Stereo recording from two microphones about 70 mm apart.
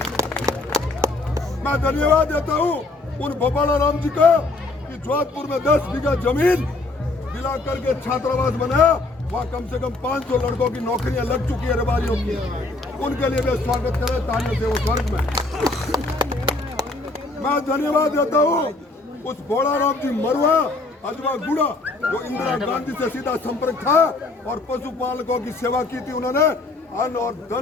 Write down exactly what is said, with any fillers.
मैं धन्यवाद देता हूँ उन भोपाला राम जी का कि जोधपुर में दस बीघा जमीन दिला करके छात्रावास बनाया, वहाँ कम से कम पाँच सौ लड़कों की नौकरियां लग चुकी है रबारियों की। उनके लिए मैं स्वागत करें तालियों से वो स्वर्ग में। मैं धन्यवाद देता हूँ उस भोलाराम जी मरुआ अजवा गुड़ा जो इंदिरा गांधी से सीधा संपर्क था और पशुपालकों की सेवा की थी उन्होंने अन्न और धन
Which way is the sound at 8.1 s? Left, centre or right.
Left.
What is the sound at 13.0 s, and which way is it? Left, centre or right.
Speech, left.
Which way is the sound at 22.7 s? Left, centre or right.
Left.